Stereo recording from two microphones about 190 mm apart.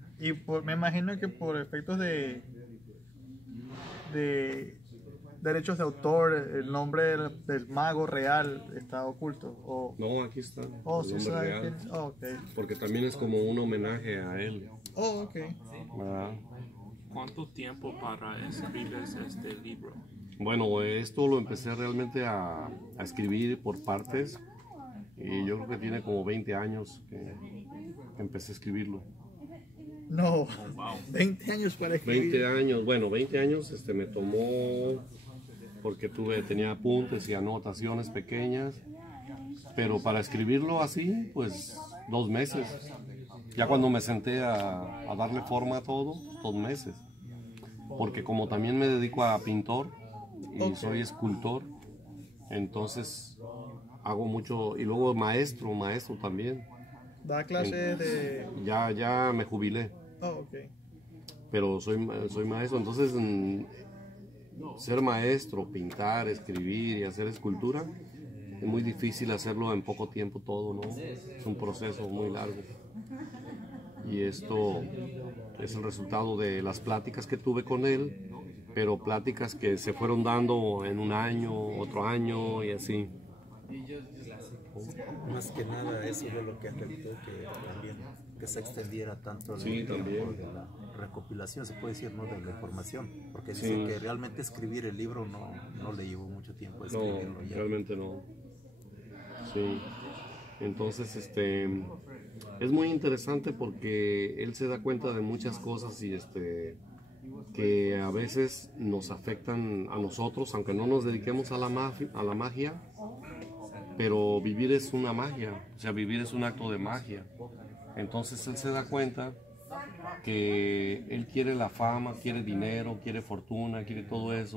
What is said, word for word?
Y por, me imagino que por efectos de, de derechos de autor, el nombre del, del mago real está oculto. O, no, aquí está. Oh, sí, real. Oh, okay. Porque también es como un homenaje a él. Oh, ok. ¿Verdad? ¿Cuánto tiempo para escribir este libro? Bueno, esto lo empecé realmente a, a escribir por partes. Y yo creo que tiene como veinte años que empecé a escribirlo. No, oh, wow. veinte años para escribir. veinte años, bueno, veinte años este, me tomó porque tuve, tenía apuntes y anotaciones pequeñas, pero para escribirlo así, pues dos meses. Ya cuando me senté a, a darle forma a todo, dos meses. Porque como también me dedico a pintor y okay. soy escultor, entonces hago mucho, y luego maestro, maestro también. ¿Da clases de...? Ya, ya me jubilé. Oh, ok. Pero soy, soy maestro, entonces ser maestro, pintar, escribir y hacer escultura, es muy difícil hacerlo en poco tiempo todo, ¿no? Es un proceso muy largo. Y esto es el resultado de las pláticas que tuve con él, pero pláticas que se fueron dando en un año, otro año y así. Más que nada eso fue lo que afectó que también que se extendiera tanto el sí, tiempo de la recopilación, se puede decir, ¿no? De la información, porque dicen sí. que realmente escribir el libro no, no le llevó mucho tiempo escribirlo. No, ya. realmente no. Sí. Entonces, este, es muy interesante porque él se da cuenta de muchas cosas y este, que a veces nos afectan a nosotros, aunque no nos dediquemos a la magia, a la magia, pero vivir es una magia, o sea, vivir es un acto de magia. Entonces él se da cuenta que él quiere la fama, quiere dinero, quiere fortuna, quiere todo eso.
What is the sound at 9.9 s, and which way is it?
A man's voice, 60° right (ahead or behind).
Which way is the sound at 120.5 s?
30° left (ahead or behind).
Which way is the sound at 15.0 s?
60° left (ahead or behind).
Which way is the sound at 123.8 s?
5° left (ahead or behind).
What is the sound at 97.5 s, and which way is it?
Speech, 50° right (ahead or behind).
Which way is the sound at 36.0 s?
50° right (ahead or behind).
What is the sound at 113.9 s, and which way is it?
Speech, 15° right (ahead or behind).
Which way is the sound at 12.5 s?
65° right (ahead or behind).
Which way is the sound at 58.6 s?
15° right (ahead or behind).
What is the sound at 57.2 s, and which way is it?
Speech, 60° left (ahead or behind).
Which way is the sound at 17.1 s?
30° left (ahead or behind).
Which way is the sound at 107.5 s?
15° right (ahead or behind).